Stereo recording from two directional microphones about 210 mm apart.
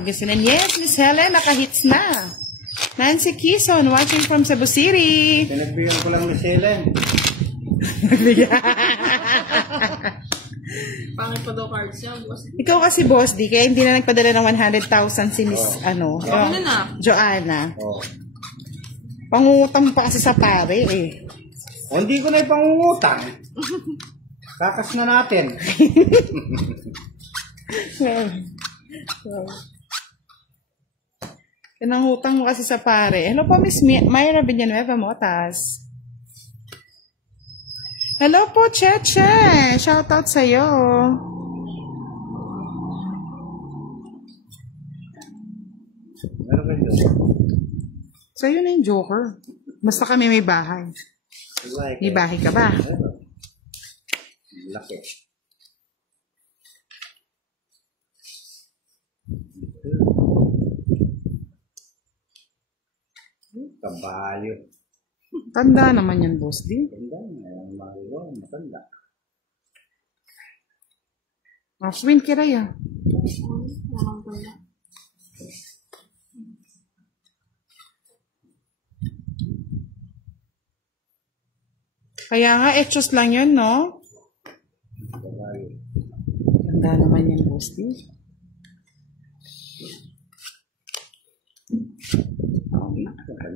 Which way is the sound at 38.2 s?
40° left (ahead or behind).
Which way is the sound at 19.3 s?
35° left (ahead or behind).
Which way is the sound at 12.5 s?
40° left (ahead or behind).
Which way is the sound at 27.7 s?
40° left (ahead or behind).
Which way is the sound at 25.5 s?
40° left (ahead or behind).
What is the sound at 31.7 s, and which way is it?
A woman's voice, 40° left (ahead or behind).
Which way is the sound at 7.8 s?
40° left (ahead or behind).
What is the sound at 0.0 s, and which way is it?
Speech, 40° left (ahead or behind).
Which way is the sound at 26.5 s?
5° left (ahead or behind).